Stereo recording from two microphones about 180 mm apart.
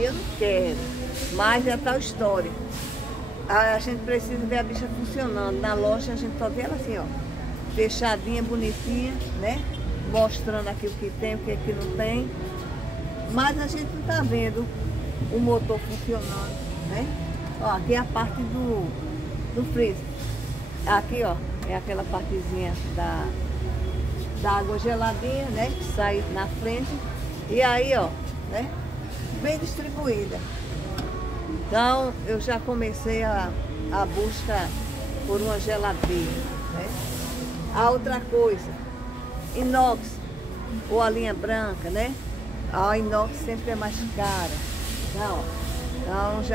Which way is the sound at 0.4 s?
10° left (ahead or behind).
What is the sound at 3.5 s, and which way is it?
Speech, 5° left (ahead or behind).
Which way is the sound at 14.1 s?
10° left (ahead or behind).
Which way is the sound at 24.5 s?
5° left (ahead or behind).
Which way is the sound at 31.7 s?
5° left (ahead or behind).